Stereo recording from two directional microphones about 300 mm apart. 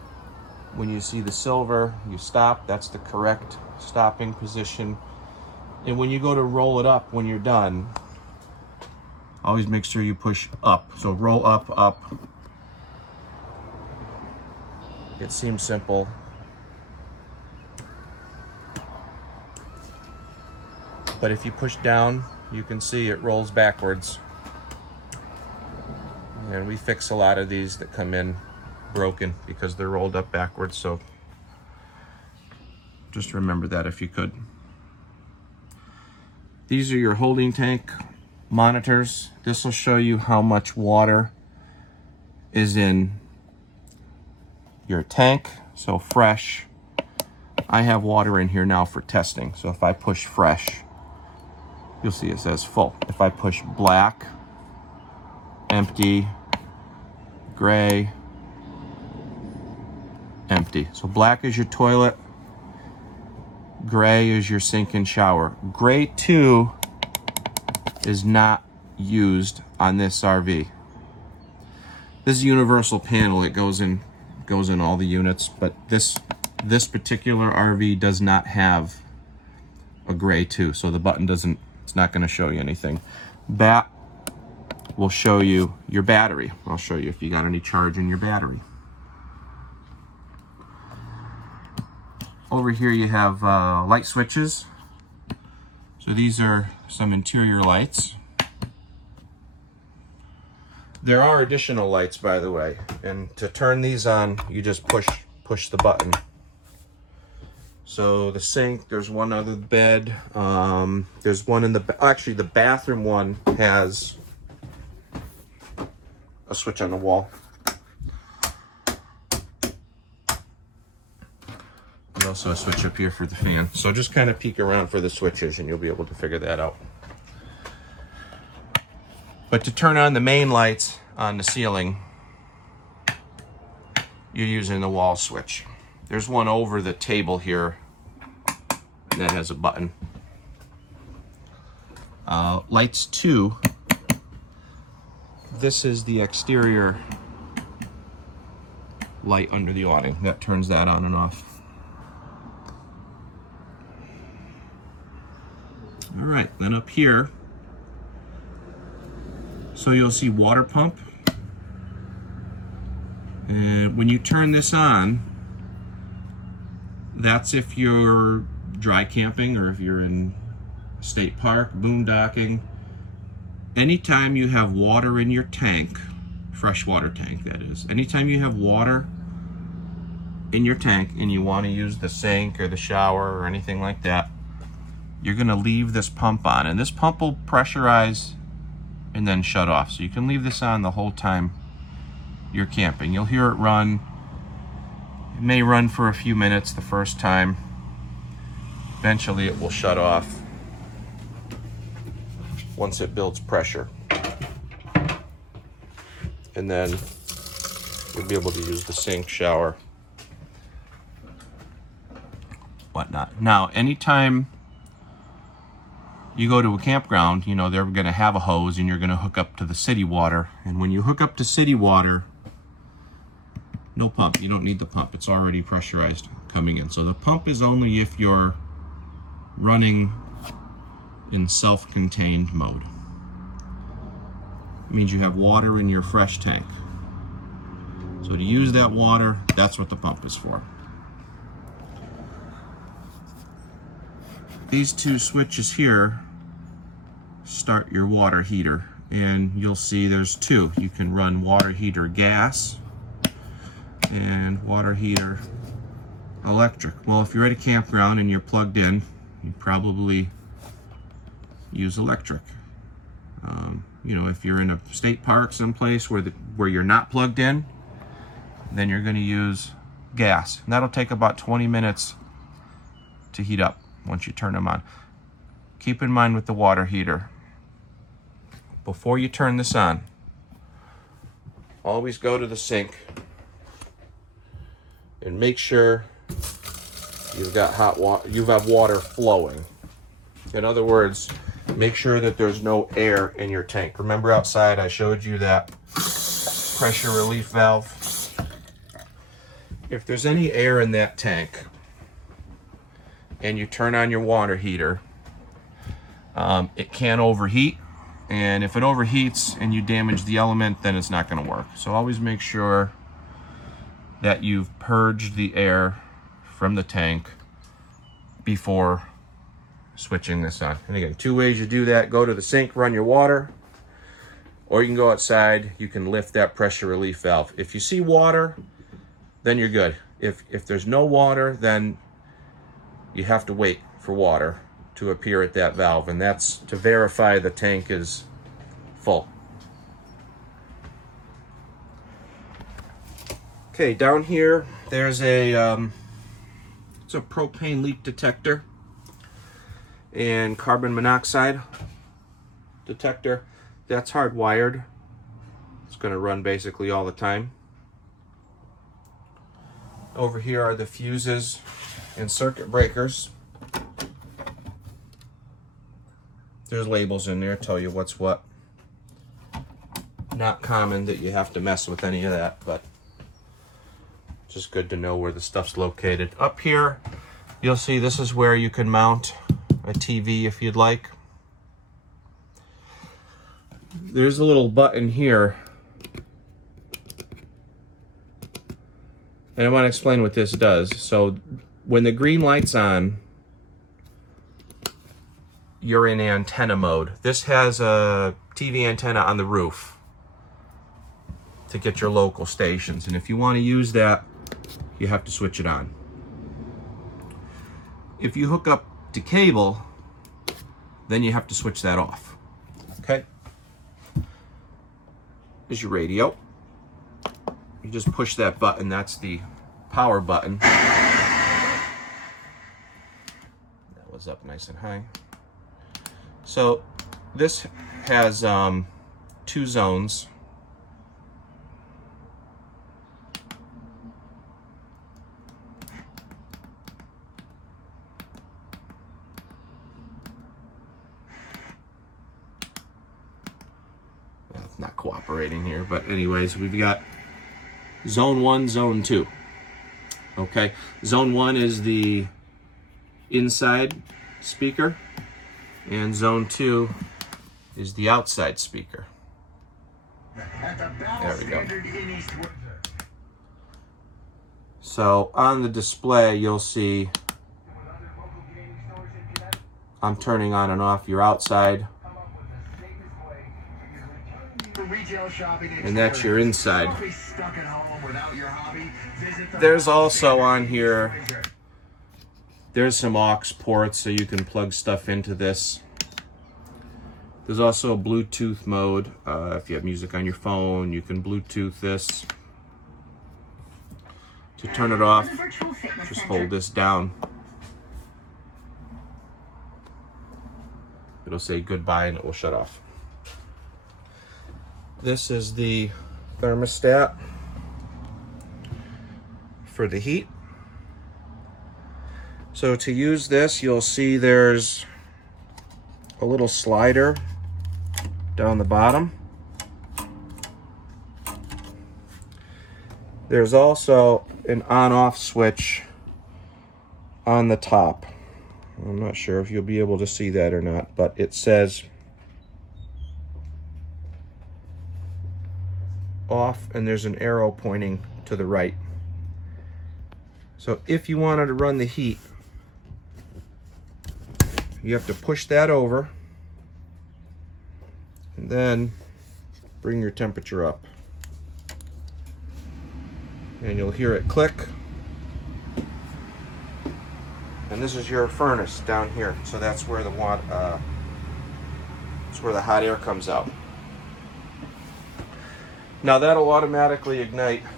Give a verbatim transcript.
When you see the silver, you stop. That's the correct stopping position. And when you go to roll it up when you're done, always make sure you push up. So roll up, up. It seems simple. But if you push down, you can see it rolls backwards. And we fix a lot of these that come in broken because they're rolled up backwards. So just remember that if you could. These are your holding tank monitors. This will show you how much water is in your tank. So fresh. I have water in here now for testing. So if I push fresh, you'll see it says full. If I push black, empty, gray, empty. So black is your toilet, gray is your sink and shower. Gray two is not used on this R V. This is a universal panel. It goes in goes in all the units, but this this particular R V does not have a gray two, so the button doesn't, it's not going to show you anything. Bat will show you your battery. I'll show you if you got any charge in your battery. Over here you have uh, light switches. So these are some interior lights. There are additional lights, by the way, and to turn these on, you just push push the button. So the sink, there's one other bed. Um, there's one in the, actually the bathroom one has a switch on the wall. And also a switch up here for the fan. So just kind of peek around for the switches and you'll be able to figure that out. But to turn on the main lights on the ceiling, you're using the wall switch. There's one over the table here that has a button. Uh, lights two. This is the exterior light under the awning. That turns that on and off. All right, then up here, so you'll see water pump. And when you turn this on, that's if you're dry camping or if you're in a state park, boondocking. Anytime you have water in your tank, freshwater tank that is, anytime you have water in your tank and you want to use the sink or the shower or anything like that, you're going to leave this pump on. And this pump will pressurize and then shut off. So you can leave this on the whole time you're camping. You'll hear it run. It may run for a few minutes the first time. Eventually it will shut off once it builds pressure. And then you'll be able to use the sink, shower, whatnot. Now, anytime you go to a campground, you know, they're going to have a hose and you're going to hook up to the city water. And when you hook up to city water, no pump. You don't need the pump. It's already pressurized coming in. So the pump is only if you're running in self-contained mode. It means you have water in your fresh tank. So to use that water, that's what the pump is for. These two switches here start your water heater, and you'll see there's two. You can run water heater gas and water heater electric. Well, if you're at a campground and you're plugged in, you probably use electric. Um, you know, if you're in a state park someplace where the, where you're not plugged in, then you're going to use gas. And that'll take about twenty minutes to heat up once you turn them on. Keep in mind with the water heater, before you turn this on, always go to the sink And make sure you've got hot water, you have water flowing. In other words, make sure that there's no air in your tank. Remember outside I showed you that pressure relief valve? If there's any air in that tank and you turn on your water heater, um, it can overheat. And if it overheats and you damage the element, then it's not going to work. So always make sure that you've purged the air from the tank before switching this on. And again, two ways you do that: go to the sink, run your water, or you can go outside, you can lift that pressure relief valve. If you see water, then you're good. If, if there's no water, then you have to wait for water to appear at that valve, and that's to verify the tank is full. Okay, down here there's a um, it's a propane leak detector and carbon monoxide detector. That's hardwired. It's going to run basically all the time. Over here are the fuses and circuit breakers. There's labels in there, tell you what's what. Not common that you have to mess with any of that, but just good to know where the stuff's located. Up here, you'll see this is where you can mount a T V if you'd like. There's a little button here, and I want to explain what this does. So when the green light's on, you're in antenna mode. This has a T V antenna on the roof to get your local stations, and if you want to use that, you have to switch it on. If you hook up to cable, then you have to switch that off. Okay? Here's your radio. You just push that button, that's the power button. That was up nice and high. So this has um, two zones. Well, it's not cooperating here, but anyways, we've got zone one, zone two. Okay, zone one is the inside speaker, and zone two is the outside speaker. There we go. So on the display, you'll see I'm turning on and off your outside, and that's your inside. There's also on here, there's some aux ports so you can plug stuff into this. There's also a Bluetooth mode. Uh, if you have music on your phone, you can Bluetooth this. To turn it off, just hold this down. It'll say goodbye and it will shut off. This is the thermostat for the heat. So to use this, you'll see there's a little slider down the bottom. There's also an on-off switch on the top. I'm not sure if you'll be able to see that or not, but it says off, and there's an arrow pointing to the right. So if you wanted to run the heat, you have to push that over and then bring your temperature up. And you'll hear it click. And this is your furnace down here. So that's where the water, uh, that's where the hot air comes out. Now that'll automatically ignite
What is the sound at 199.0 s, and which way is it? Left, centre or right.
Speech, centre.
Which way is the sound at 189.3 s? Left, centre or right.
Centre.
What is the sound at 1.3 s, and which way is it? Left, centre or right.
Speech, centre.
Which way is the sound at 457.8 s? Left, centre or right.
Centre.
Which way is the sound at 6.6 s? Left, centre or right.
Right.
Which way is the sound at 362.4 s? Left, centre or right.
Centre.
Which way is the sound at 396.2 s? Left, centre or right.
Centre.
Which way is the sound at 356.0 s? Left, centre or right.
Centre.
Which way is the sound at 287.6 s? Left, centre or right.
Centre.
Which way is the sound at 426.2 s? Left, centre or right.
Right.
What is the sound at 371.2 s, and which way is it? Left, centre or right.
Speech, centre.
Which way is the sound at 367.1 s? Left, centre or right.
Left.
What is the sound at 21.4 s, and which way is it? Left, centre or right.
Speech, centre.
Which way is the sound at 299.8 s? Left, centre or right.
Centre.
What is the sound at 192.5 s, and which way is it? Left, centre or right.
Speech, centre.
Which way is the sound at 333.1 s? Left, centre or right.
Centre.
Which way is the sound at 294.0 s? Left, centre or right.
Centre.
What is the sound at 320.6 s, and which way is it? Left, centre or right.
Speech, centre.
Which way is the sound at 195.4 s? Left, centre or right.
Centre.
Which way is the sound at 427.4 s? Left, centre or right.
Right.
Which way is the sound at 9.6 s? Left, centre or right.
Centre.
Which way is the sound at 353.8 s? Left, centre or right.
Centre.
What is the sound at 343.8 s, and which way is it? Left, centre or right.
Speech, centre.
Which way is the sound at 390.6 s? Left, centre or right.
Right.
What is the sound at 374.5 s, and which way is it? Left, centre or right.
Speech, centre.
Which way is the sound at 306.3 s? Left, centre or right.
Centre.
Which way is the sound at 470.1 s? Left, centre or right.
Centre.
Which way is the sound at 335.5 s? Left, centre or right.
Centre.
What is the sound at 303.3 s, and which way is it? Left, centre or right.
Speech, centre.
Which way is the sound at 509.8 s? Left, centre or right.
Centre.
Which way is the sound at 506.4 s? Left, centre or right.
Centre.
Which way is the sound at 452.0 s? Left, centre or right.
Centre.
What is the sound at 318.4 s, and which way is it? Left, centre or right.
Speech, centre.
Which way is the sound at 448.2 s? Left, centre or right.
Centre.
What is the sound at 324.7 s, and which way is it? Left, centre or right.
Speech, centre.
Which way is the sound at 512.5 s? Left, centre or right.
Centre.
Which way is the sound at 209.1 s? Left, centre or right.
Centre.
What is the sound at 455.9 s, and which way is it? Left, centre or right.
Speech, centre.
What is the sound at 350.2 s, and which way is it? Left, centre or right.
Speech, centre.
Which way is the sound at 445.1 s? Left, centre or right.
Right.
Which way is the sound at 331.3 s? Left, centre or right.
Centre.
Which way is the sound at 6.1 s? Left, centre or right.
Centre.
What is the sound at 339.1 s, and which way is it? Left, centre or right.
Speech, centre.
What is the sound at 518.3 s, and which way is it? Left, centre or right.
Speech, centre.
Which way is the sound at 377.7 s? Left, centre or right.
Centre.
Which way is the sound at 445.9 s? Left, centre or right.
Centre.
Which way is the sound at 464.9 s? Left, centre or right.
Centre.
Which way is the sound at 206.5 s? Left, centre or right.
Centre.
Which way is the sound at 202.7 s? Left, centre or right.
Centre.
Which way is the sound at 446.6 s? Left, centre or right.
Centre.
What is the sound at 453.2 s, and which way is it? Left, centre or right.
Speech, centre.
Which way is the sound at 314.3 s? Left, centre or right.
Centre.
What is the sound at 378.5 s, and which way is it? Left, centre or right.
Speech, right.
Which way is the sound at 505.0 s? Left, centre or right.
Centre.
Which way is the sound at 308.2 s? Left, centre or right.
Centre.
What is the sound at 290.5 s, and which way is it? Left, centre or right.
Speech, centre.